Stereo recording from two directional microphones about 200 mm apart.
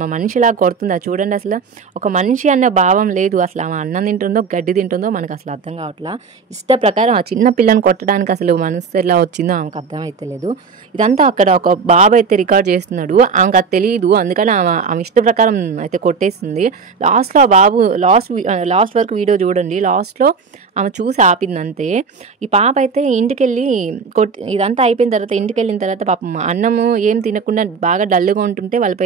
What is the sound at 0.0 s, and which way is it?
Speech, 45° right (ahead or behind).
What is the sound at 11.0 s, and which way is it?
Speech, 35° right (ahead or behind).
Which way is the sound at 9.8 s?
25° right (ahead or behind).